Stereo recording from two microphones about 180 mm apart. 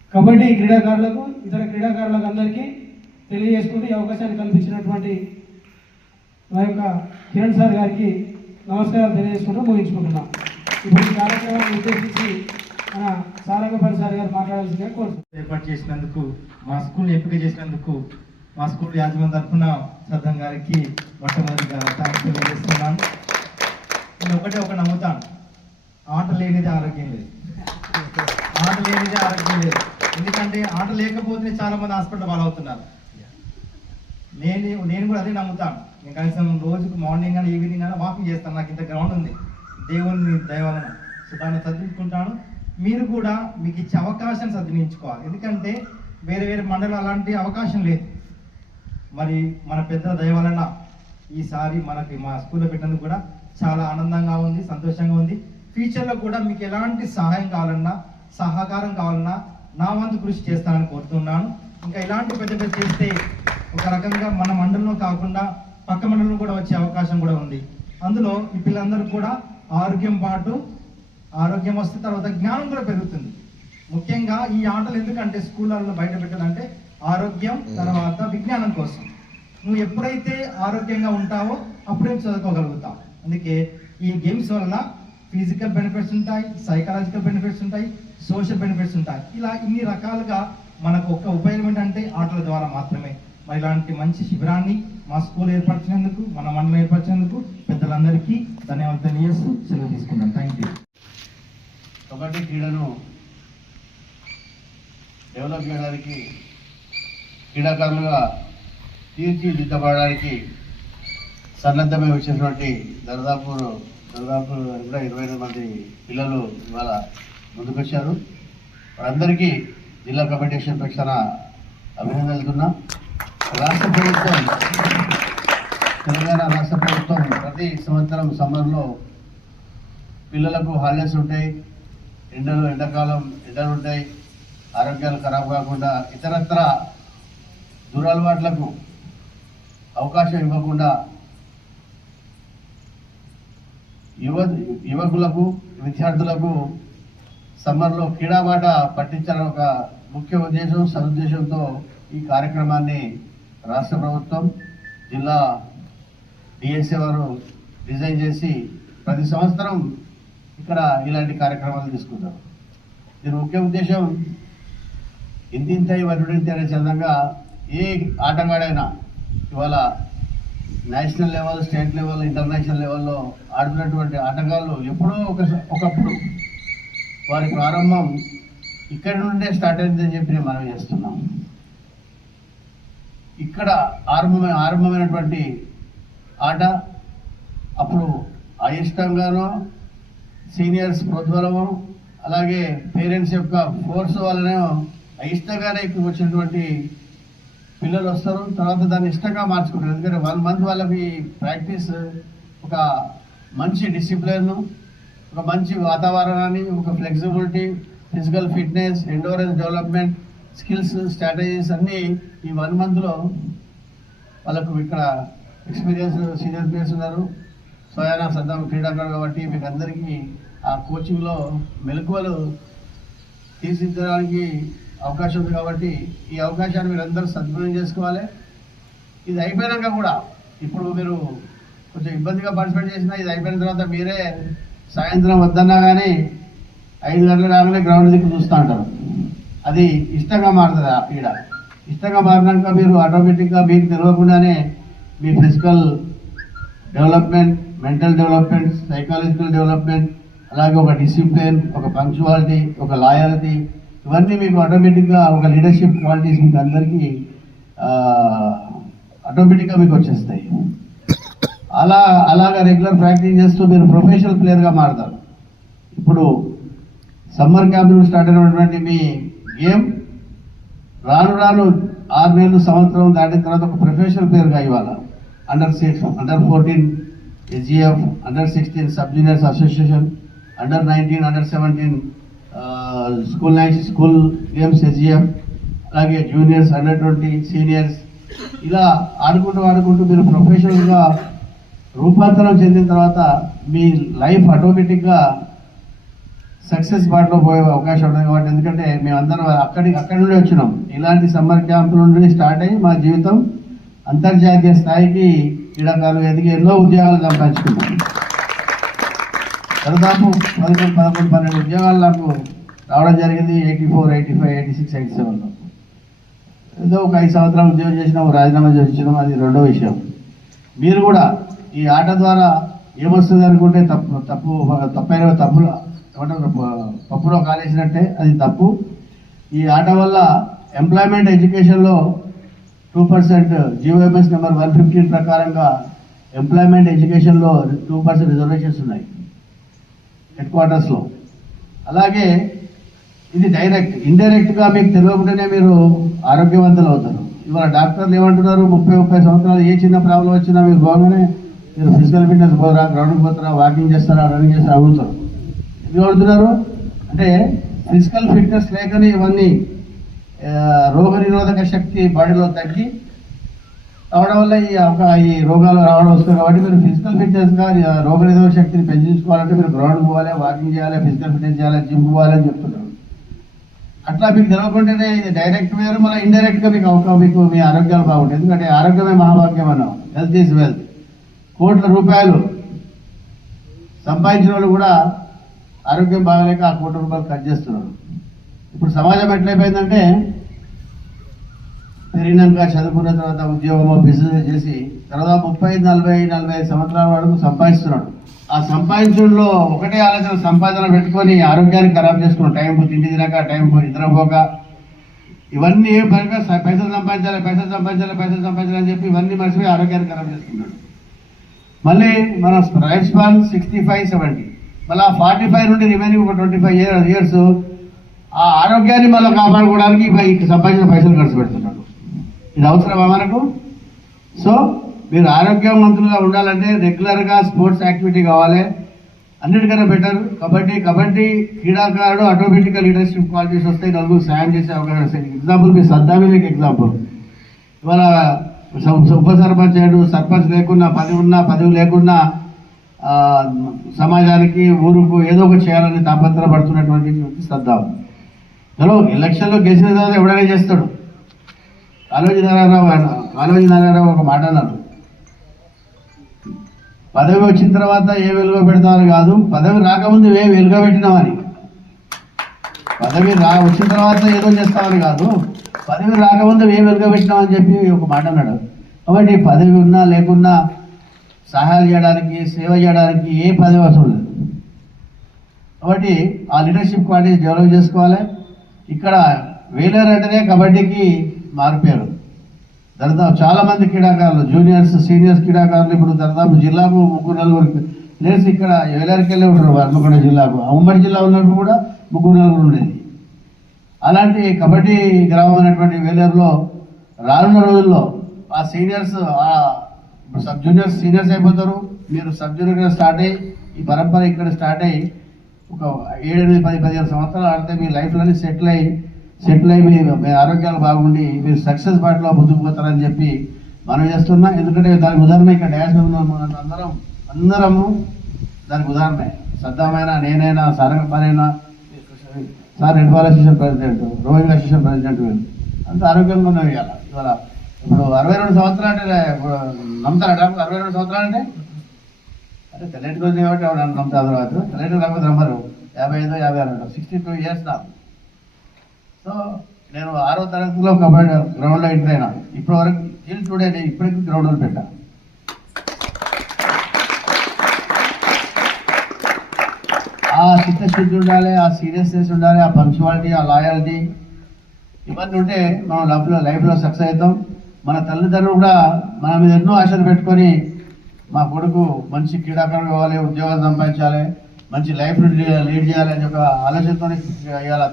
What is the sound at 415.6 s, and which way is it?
A man's voice, 5° right (ahead or behind).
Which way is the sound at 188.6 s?
Centre (ahead or behind).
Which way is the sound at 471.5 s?
15° right (ahead or behind).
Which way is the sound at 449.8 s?
5° left (ahead or behind).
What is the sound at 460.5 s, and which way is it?
A man's voice, 5° right (ahead or behind).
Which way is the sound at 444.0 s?
5° left (ahead or behind).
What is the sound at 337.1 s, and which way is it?
A man's voice, 15° right (ahead or behind).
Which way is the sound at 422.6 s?
Centre (ahead or behind).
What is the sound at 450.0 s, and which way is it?
A man's voice, 15° right (ahead or behind).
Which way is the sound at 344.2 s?
25° right (ahead or behind).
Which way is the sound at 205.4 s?
Centre (ahead or behind).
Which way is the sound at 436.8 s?
15° right (ahead or behind).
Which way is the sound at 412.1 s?
Centre (ahead or behind).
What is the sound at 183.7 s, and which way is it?
A man's voice, centre (ahead or behind).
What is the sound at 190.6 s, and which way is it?
A man's voice, centre (ahead or behind).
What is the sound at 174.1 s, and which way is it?
A man's voice, centre (ahead or behind).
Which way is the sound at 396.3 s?
25° right (ahead or behind).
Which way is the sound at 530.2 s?
Centre (ahead or behind).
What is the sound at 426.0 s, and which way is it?
Speech, 5° left (ahead or behind).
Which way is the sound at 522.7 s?
20° right (ahead or behind).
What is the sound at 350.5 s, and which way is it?
A man's voice, 5° right (ahead or behind).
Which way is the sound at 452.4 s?
15° right (ahead or behind).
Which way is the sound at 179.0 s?
Centre (ahead or behind).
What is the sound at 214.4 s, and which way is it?
A man's voice, centre (ahead or behind).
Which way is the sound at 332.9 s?
20° right (ahead or behind).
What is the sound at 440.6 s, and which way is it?
Speech, 5° left (ahead or behind).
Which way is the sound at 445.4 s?
15° right (ahead or behind).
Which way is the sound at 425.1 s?
Centre (ahead or behind).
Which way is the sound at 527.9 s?
15° right (ahead or behind).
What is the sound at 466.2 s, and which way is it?
A man's voice, 15° right (ahead or behind).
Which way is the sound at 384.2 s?
20° right (ahead or behind).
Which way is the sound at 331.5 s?
20° right (ahead or behind).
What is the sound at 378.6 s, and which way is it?
A man's voice, 25° right (ahead or behind).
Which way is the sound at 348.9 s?
20° right (ahead or behind).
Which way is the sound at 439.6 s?
15° right (ahead or behind).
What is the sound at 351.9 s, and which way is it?
A man's voice, 20° right (ahead or behind).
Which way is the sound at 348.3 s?
Centre (ahead or behind).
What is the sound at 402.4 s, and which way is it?
A man's voice, 5° right (ahead or behind).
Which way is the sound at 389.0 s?
20° right (ahead or behind).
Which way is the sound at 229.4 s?
Centre (ahead or behind).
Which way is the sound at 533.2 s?
15° right (ahead or behind).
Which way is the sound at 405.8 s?
Centre (ahead or behind).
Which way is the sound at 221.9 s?
Centre (ahead or behind).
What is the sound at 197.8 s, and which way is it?
A man's voice, 5° right (ahead or behind).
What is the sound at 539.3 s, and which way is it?
A man's voice, centre (ahead or behind).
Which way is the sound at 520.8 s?
20° right (ahead or behind).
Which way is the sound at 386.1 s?
20° right (ahead or behind).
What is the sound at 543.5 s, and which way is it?
A man's voice, 5° right (ahead or behind).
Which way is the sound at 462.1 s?
25° left (ahead or behind).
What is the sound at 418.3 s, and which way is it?
A man's voice, 5° left (ahead or behind).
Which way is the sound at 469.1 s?
20° right (ahead or behind).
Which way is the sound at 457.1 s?
20° right (ahead or behind).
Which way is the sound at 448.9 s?
5° left (ahead or behind).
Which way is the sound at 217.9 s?
Centre (ahead or behind).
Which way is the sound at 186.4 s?
Centre (ahead or behind).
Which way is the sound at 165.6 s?
Centre (ahead or behind).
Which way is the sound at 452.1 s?
5° left (ahead or behind).